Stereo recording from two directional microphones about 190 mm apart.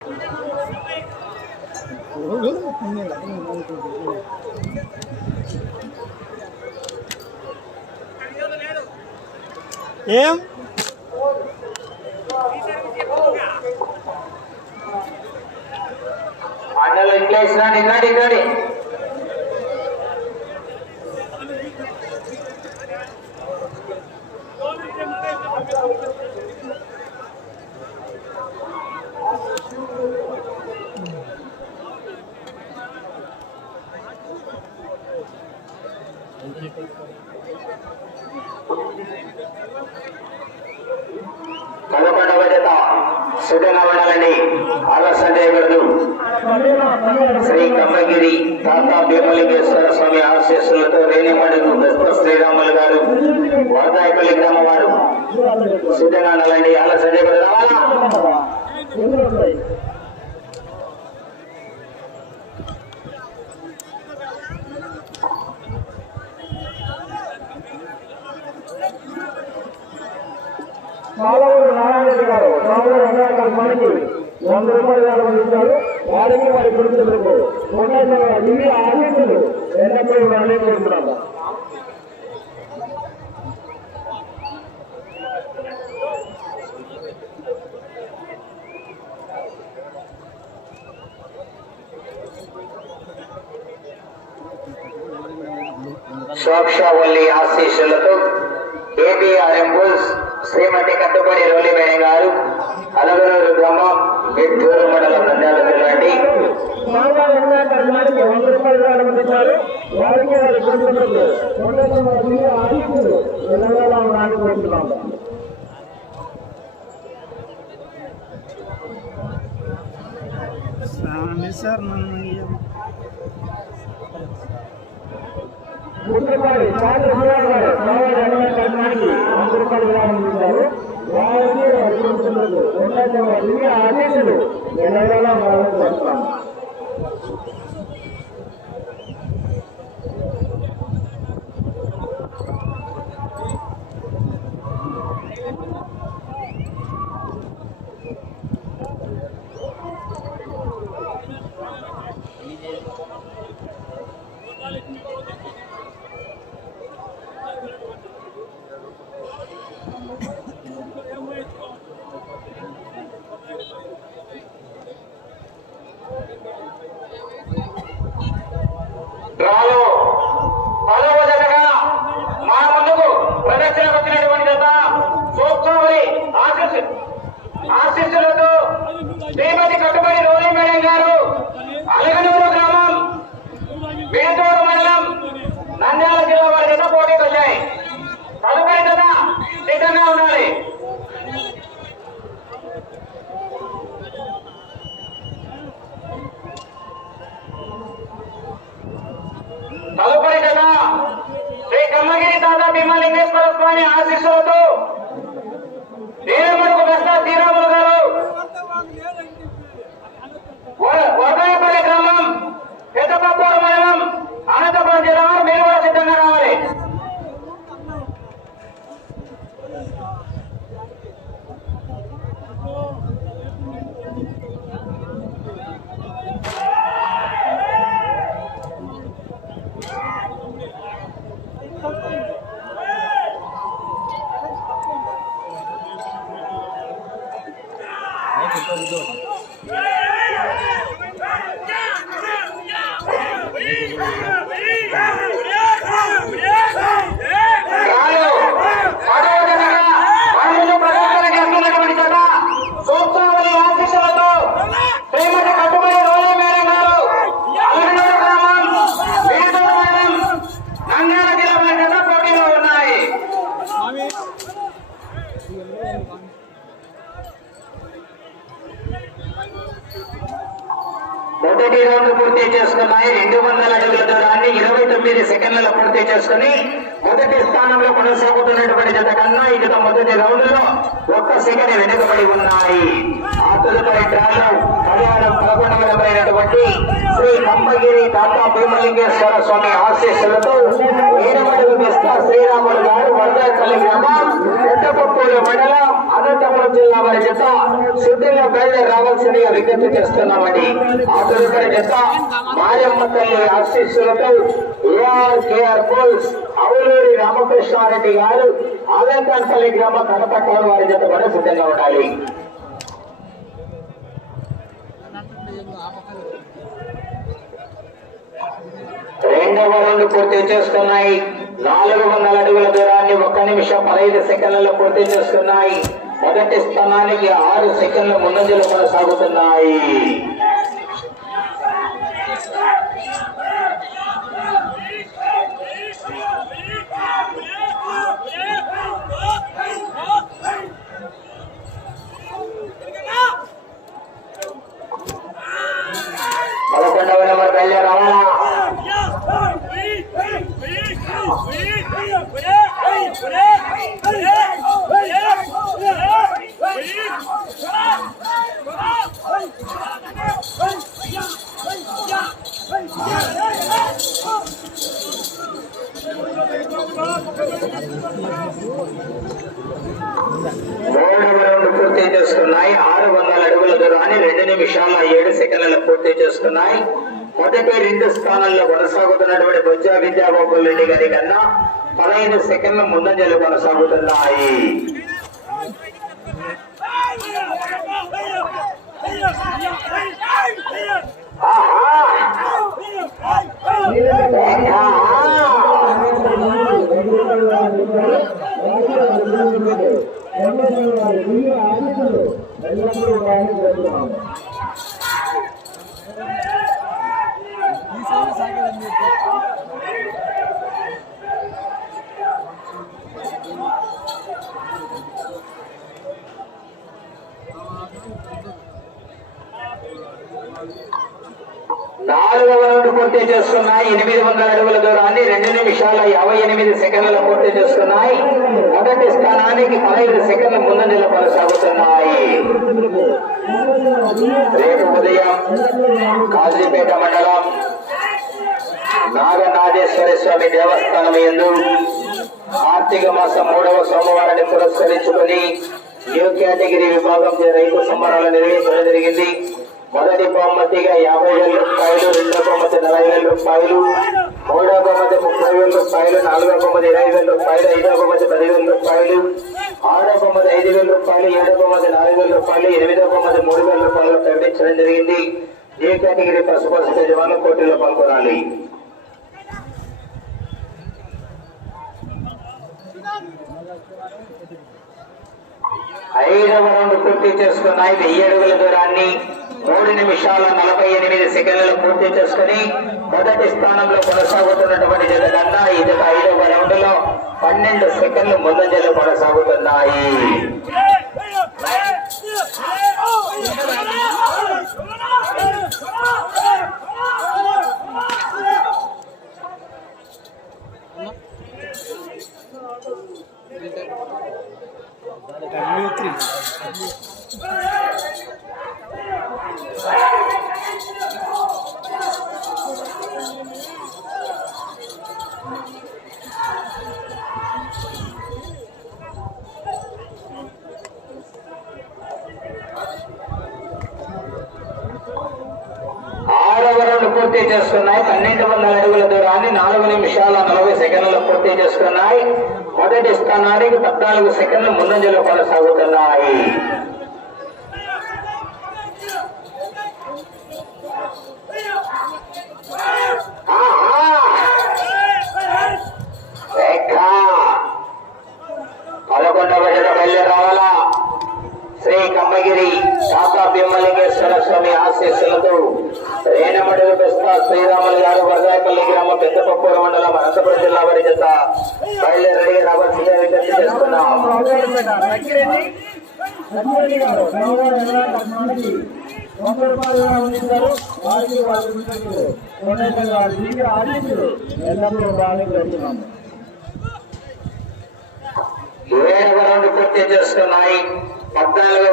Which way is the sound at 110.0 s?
45° right (ahead or behind).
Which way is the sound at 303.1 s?
55° right (ahead or behind).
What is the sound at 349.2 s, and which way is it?
Battle cry, 20° left (ahead or behind).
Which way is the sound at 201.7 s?
55° right (ahead or behind).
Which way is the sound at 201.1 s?
20° right (ahead or behind).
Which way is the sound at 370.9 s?
65° left (ahead or behind).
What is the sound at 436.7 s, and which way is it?
A man's voice, 55° right (ahead or behind).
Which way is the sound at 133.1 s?
45° right (ahead or behind).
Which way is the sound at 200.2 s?
55° right (ahead or behind).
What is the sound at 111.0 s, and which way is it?
Speech, 25° right (ahead or behind).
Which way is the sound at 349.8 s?
10° left (ahead or behind).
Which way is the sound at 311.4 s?
55° right (ahead or behind).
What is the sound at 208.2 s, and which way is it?
Music, 35° right (ahead or behind).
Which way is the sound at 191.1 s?
20° left (ahead or behind).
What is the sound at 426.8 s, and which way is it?
A man's voice, 55° right (ahead or behind).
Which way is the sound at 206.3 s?
55° right (ahead or behind).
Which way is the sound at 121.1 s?
75° left (ahead or behind).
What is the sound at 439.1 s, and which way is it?
A man's voice, 55° right (ahead or behind).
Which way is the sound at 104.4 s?
55° right (ahead or behind).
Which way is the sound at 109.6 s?
25° right (ahead or behind).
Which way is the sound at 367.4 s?
5° left (ahead or behind).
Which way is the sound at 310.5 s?
25° right (ahead or behind).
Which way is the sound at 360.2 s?
Centre (ahead or behind).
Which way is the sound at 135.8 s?
30° right (ahead or behind).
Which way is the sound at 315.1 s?
20° left (ahead or behind).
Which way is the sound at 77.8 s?
40° right (ahead or behind).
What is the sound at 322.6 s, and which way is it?
A man's voice, 55° right (ahead or behind).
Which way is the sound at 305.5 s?
55° right (ahead or behind).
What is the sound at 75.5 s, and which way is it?
A man's voice, 25° right (ahead or behind).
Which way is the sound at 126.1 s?
45° right (ahead or behind).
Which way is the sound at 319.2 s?
50° right (ahead or behind).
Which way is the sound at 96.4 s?
55° right (ahead or behind).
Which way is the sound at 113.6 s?
40° right (ahead or behind).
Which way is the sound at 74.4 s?
15° right (ahead or behind).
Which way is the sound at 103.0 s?
55° right (ahead or behind).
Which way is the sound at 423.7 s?
55° right (ahead or behind).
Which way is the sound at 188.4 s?
55° right (ahead or behind).